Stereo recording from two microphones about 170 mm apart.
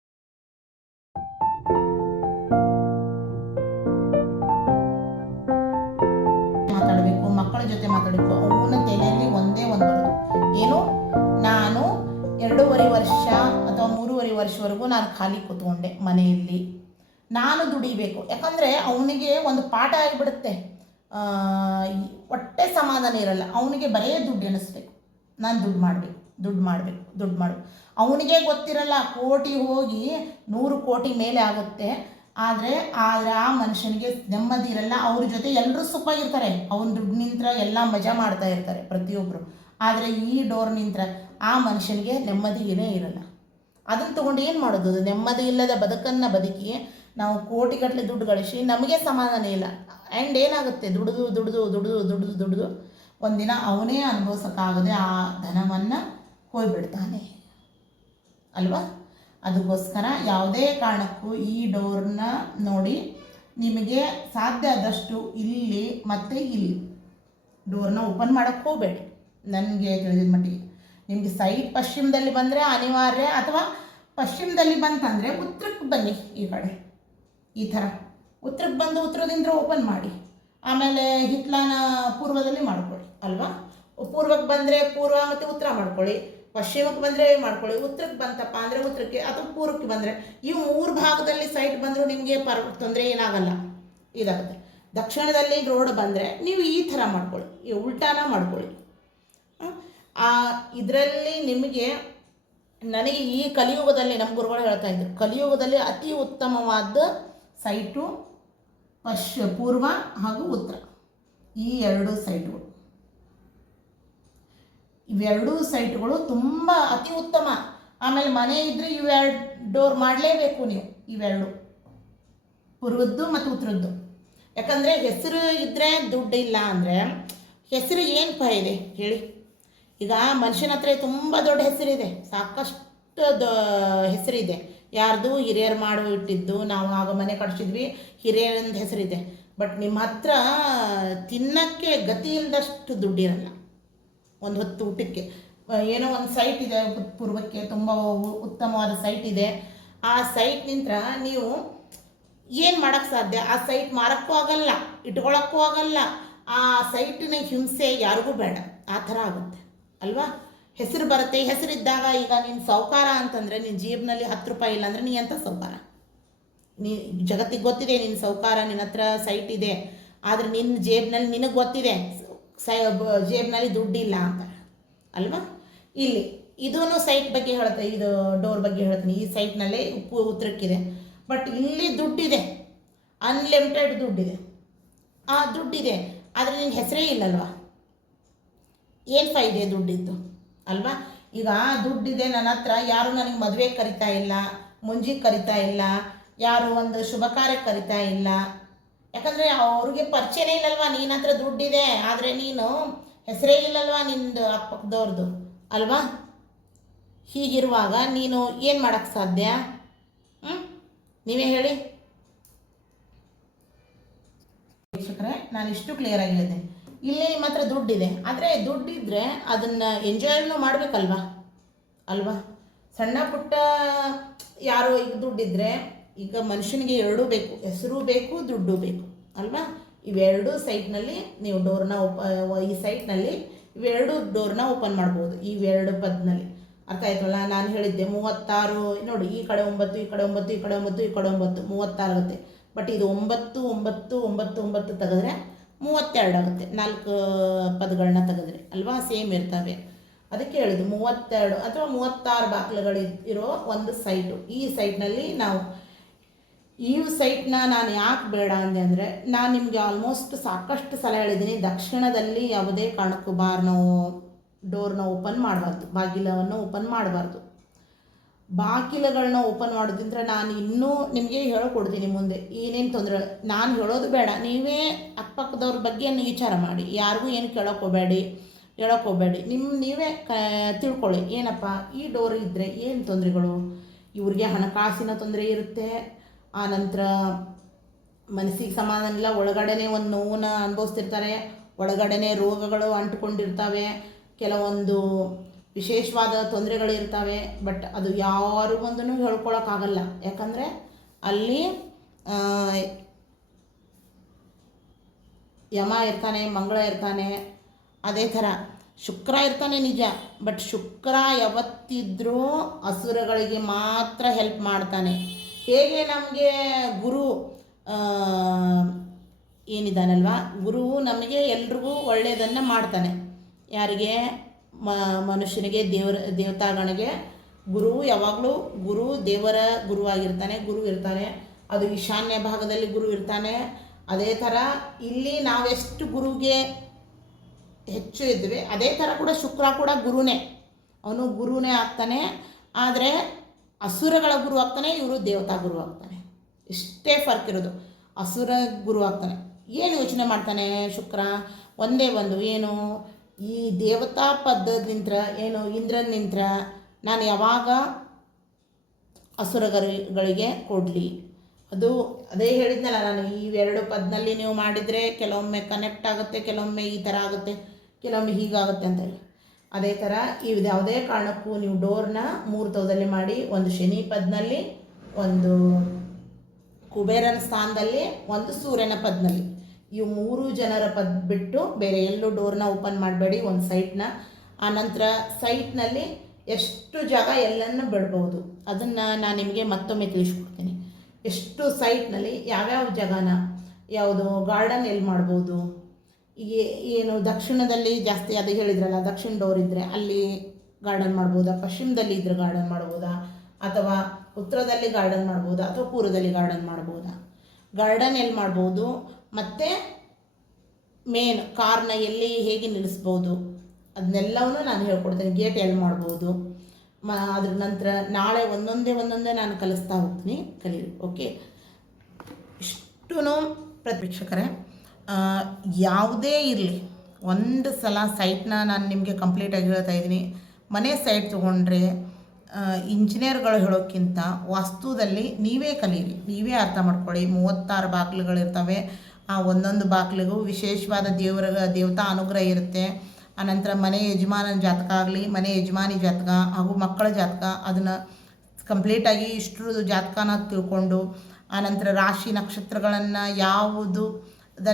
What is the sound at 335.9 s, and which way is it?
Speech, 35° left (ahead or behind).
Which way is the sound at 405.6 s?
35° left (ahead or behind).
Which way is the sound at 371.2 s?
25° left (ahead or behind).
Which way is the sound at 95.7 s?
35° left (ahead or behind).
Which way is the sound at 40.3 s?
20° left (ahead or behind).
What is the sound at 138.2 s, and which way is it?
A woman's voice, 40° left (ahead or behind).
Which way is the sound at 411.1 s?
35° left (ahead or behind).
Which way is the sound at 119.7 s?
25° left (ahead or behind).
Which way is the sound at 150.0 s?
40° left (ahead or behind).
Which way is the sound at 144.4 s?
40° left (ahead or behind).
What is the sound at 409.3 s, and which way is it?
Speech, 30° left (ahead or behind).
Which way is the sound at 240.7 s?
30° left (ahead or behind).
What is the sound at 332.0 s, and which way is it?
Speech, 35° left (ahead or behind).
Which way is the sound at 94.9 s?
35° left (ahead or behind).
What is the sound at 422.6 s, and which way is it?
Speech, 10° left (ahead or behind).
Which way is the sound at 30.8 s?
20° left (ahead or behind).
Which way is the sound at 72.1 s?
25° left (ahead or behind).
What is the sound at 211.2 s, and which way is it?
A woman's voice, 30° left (ahead or behind).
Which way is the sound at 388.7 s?
35° left (ahead or behind).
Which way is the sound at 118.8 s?
25° left (ahead or behind).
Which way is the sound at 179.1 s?
35° left (ahead or behind).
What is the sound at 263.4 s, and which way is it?
Mantra, 35° left (ahead or behind).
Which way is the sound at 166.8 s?
35° left (ahead or behind).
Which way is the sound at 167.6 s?
40° left (ahead or behind).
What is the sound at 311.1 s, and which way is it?
Speech, 30° left (ahead or behind).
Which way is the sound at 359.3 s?
30° left (ahead or behind).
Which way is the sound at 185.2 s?
35° left (ahead or behind).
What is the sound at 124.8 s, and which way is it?
A woman's voice, 40° left (ahead or behind).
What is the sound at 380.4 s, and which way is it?
Speech, 25° left (ahead or behind).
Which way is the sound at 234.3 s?
40° left (ahead or behind).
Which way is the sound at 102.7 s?
30° left (ahead or behind).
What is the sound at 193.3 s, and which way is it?
A woman's voice, 40° left (ahead or behind).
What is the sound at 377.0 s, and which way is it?
Speech, 35° left (ahead or behind).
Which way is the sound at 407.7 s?
35° left (ahead or behind).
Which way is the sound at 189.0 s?
40° left (ahead or behind).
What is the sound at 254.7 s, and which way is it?
A woman's voice, 30° left (ahead or behind).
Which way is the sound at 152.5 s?
45° left (ahead or behind).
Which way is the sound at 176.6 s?
45° left (ahead or behind).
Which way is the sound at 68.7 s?
25° left (ahead or behind).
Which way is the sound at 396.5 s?
30° left (ahead or behind).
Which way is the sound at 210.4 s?
30° left (ahead or behind).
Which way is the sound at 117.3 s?
30° left (ahead or behind).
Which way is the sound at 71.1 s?
20° left (ahead or behind).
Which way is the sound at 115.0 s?
25° left (ahead or behind).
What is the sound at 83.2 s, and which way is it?
A woman's voice, 40° left (ahead or behind).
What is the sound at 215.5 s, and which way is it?
A woman's voice, 20° left (ahead or behind).